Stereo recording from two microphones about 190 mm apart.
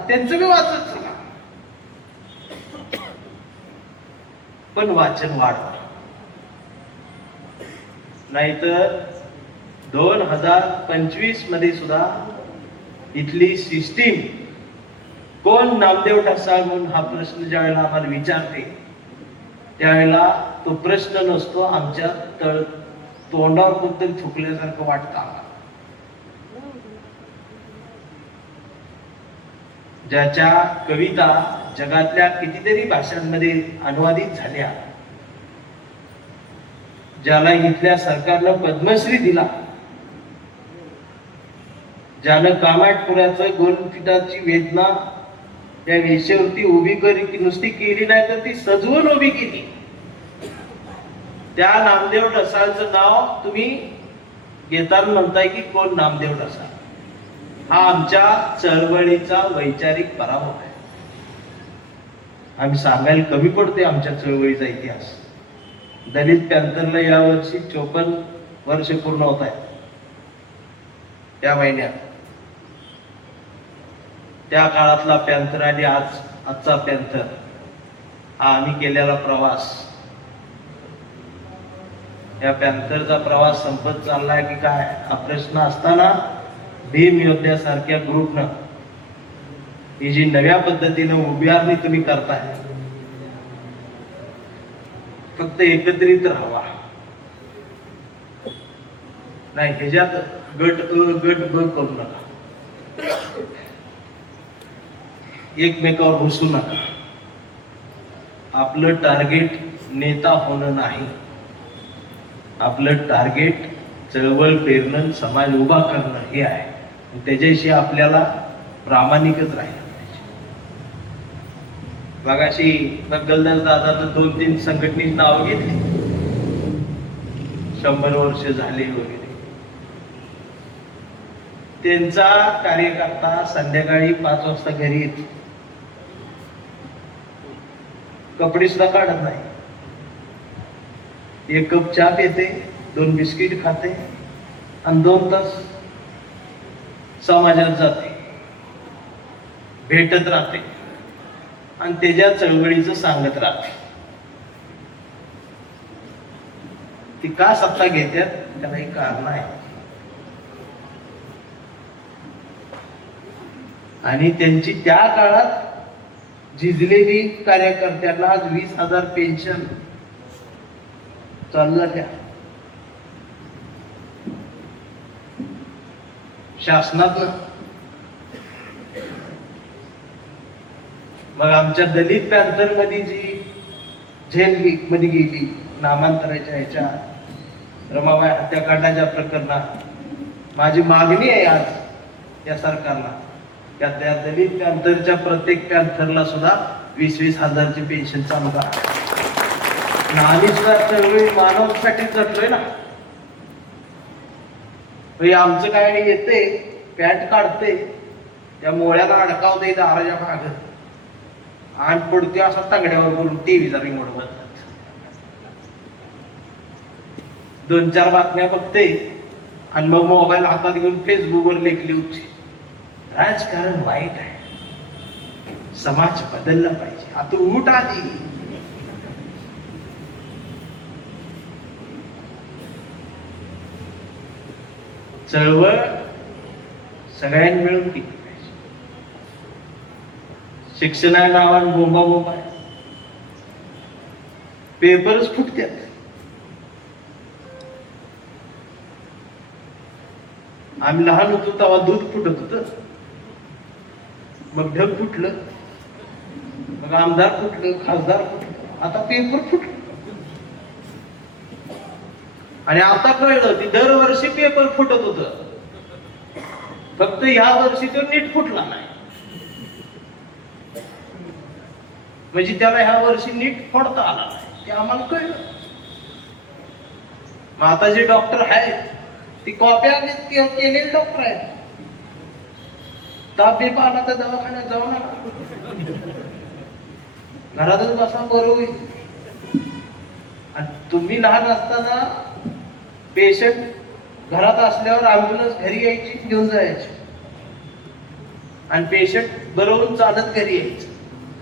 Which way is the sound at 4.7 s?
60° left (ahead or behind).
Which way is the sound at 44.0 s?
55° left (ahead or behind).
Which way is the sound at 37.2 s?
60° left (ahead or behind).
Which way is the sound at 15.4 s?
60° left (ahead or behind).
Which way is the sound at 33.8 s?
60° left (ahead or behind).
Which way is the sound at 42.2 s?
60° left (ahead or behind).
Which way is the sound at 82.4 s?
55° left (ahead or behind).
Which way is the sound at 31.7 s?
60° left (ahead or behind).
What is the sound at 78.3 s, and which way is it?
A man's voice, 55° left (ahead or behind).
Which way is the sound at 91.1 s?
55° left (ahead or behind).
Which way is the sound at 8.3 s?
60° left (ahead or behind).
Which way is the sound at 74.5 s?
60° left (ahead or behind).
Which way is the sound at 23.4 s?
55° left (ahead or behind).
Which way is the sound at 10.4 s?
60° left (ahead or behind).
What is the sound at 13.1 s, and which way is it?
A man's voice, 60° left (ahead or behind).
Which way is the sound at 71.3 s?
60° left (ahead or behind).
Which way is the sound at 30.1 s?
60° left (ahead or behind).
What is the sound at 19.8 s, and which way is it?
A man's voice, 60° left (ahead or behind).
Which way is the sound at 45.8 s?
60° left (ahead or behind).